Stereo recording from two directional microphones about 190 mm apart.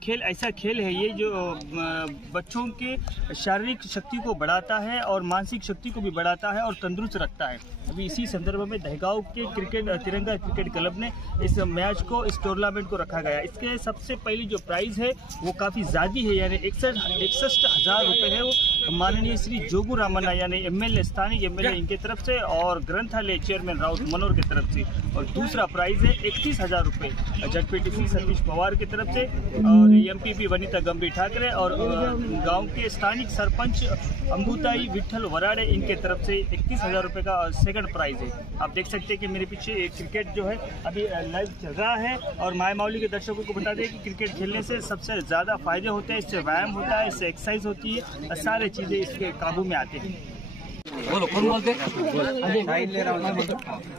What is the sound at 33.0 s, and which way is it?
Speech, 20° left (ahead or behind).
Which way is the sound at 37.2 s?
15° left (ahead or behind).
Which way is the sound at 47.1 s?
25° left (ahead or behind).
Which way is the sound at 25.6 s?
15° left (ahead or behind).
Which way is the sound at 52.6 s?
15° right (ahead or behind).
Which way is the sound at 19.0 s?
20° left (ahead or behind).